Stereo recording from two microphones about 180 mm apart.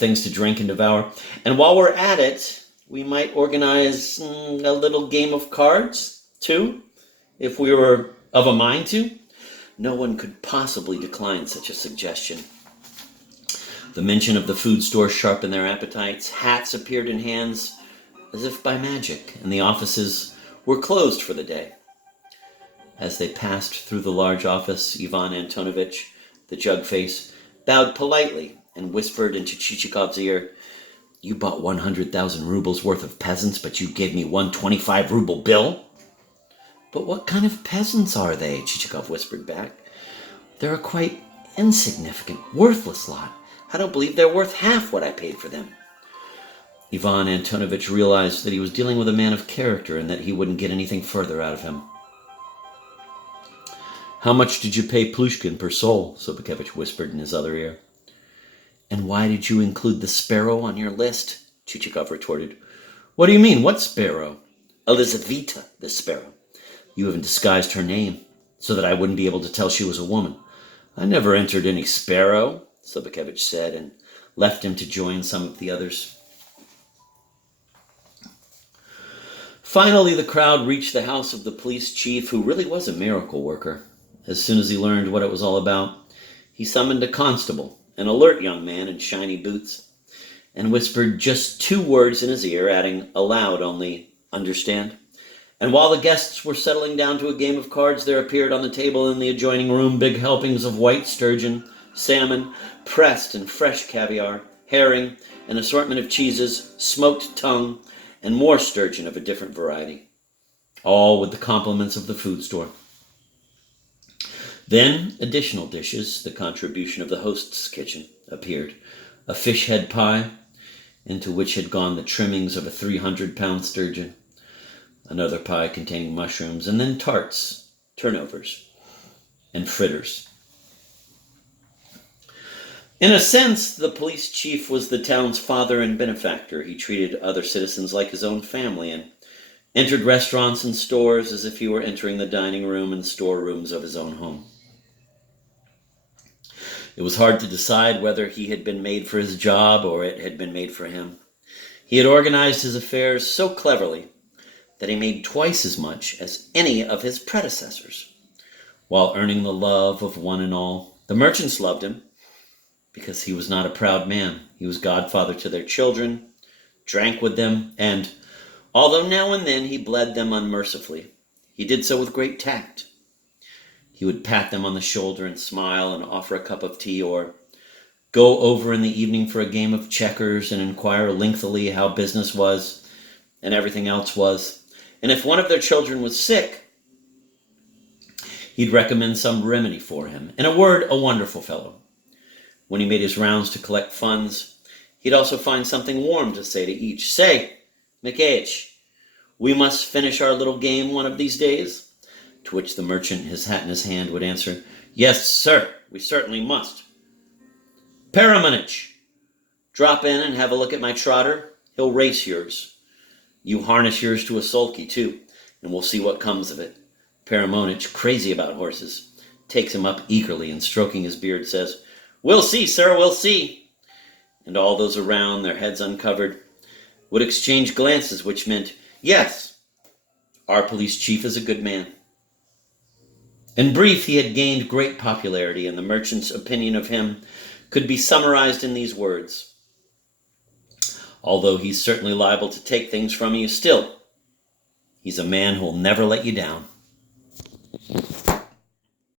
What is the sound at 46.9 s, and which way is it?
Speech, 35° left (ahead or behind).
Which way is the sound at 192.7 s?
40° left (ahead or behind).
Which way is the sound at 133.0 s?
40° left (ahead or behind).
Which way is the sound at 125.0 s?
35° left (ahead or behind).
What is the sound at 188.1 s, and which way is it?
Speech, 40° left (ahead or behind).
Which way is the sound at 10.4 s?
40° left (ahead or behind).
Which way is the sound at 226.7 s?
40° left (ahead or behind).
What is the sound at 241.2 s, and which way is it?
Speech, 40° left (ahead or behind).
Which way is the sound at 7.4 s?
35° left (ahead or behind).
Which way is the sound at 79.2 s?
35° left (ahead or behind).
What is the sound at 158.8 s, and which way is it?
Speech, 45° left (ahead or behind).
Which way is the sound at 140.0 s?
40° left (ahead or behind).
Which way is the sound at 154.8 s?
45° left (ahead or behind).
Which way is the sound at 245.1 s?
45° left (ahead or behind).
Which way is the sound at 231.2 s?
40° left (ahead or behind).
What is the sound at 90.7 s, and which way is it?
Speech, 30° left (ahead or behind).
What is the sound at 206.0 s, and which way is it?
Speech, 40° left (ahead or behind).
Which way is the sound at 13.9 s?
35° left (ahead or behind).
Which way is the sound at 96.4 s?
35° left (ahead or behind).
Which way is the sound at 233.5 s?
40° left (ahead or behind).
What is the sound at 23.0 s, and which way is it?
Speech, 35° left (ahead or behind).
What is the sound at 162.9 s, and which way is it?
Speech, 45° left (ahead or behind).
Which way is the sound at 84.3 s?
30° left (ahead or behind).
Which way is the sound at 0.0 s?
30° left (ahead or behind).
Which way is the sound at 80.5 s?
30° left (ahead or behind).